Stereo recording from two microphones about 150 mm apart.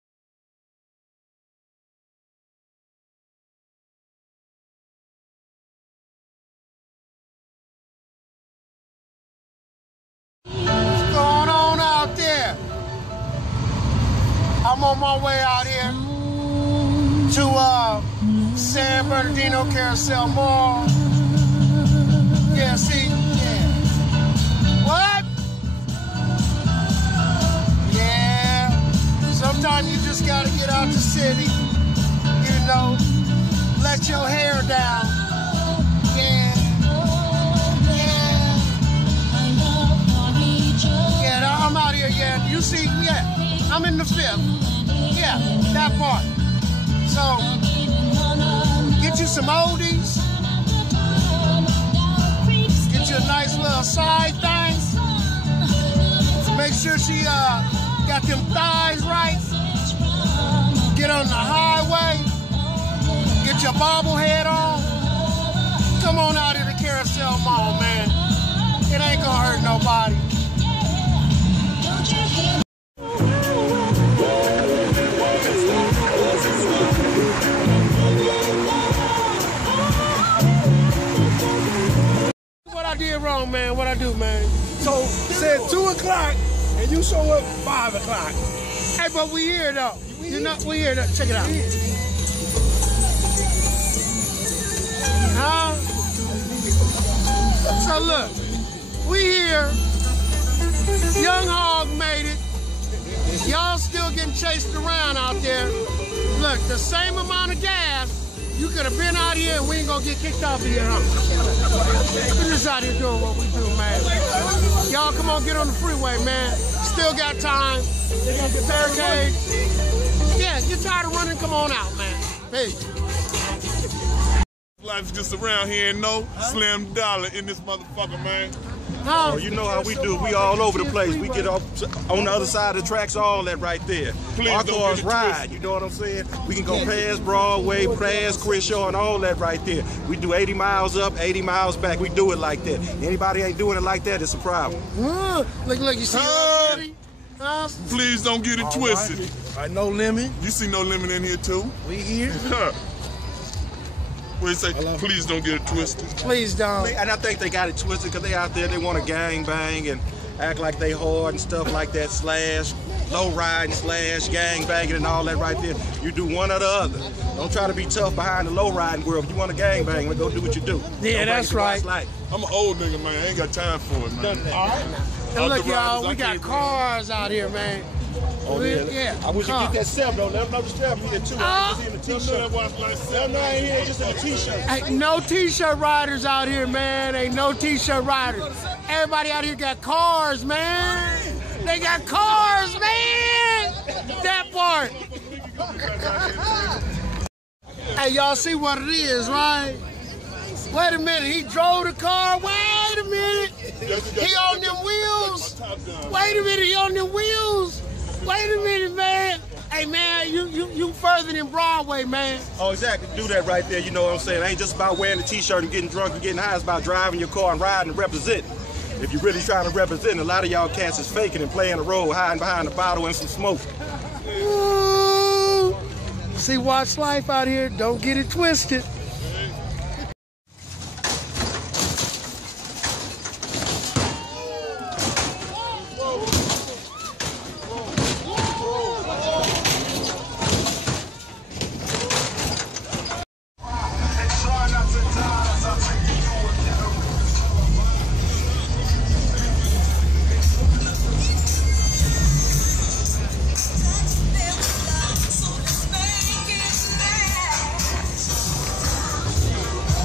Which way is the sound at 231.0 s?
20° right (ahead or behind).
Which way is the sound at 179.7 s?
35° right (ahead or behind).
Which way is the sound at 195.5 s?
45° right (ahead or behind).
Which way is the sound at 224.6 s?
10° left (ahead or behind).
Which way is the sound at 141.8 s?
Centre (ahead or behind).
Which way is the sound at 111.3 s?
35° left (ahead or behind).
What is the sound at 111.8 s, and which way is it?
Speech, 15° left (ahead or behind).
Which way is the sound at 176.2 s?
5° left (ahead or behind).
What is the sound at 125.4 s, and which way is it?
Speech, 10° left (ahead or behind).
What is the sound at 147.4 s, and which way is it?
Speech, 5° left (ahead or behind).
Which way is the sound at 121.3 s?
10° left (ahead or behind).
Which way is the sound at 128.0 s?
60° right (ahead or behind).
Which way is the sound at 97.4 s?
35° left (ahead or behind).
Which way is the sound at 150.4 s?
20° left (ahead or behind).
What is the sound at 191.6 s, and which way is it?
Speech, 5° left (ahead or behind).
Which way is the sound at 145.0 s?
5° left (ahead or behind).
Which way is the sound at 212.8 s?
5° left (ahead or behind).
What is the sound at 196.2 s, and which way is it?
Speech, 25° right (ahead or behind).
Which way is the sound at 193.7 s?
50° right (ahead or behind).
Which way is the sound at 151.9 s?
5° right (ahead or behind).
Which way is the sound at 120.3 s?
5° left (ahead or behind).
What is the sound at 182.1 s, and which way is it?
Speech, 25° right (ahead or behind).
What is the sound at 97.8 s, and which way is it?
Music, 10° left (ahead or behind).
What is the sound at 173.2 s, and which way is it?
Speech, 30° right (ahead or behind).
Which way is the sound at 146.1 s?
25° right (ahead or behind).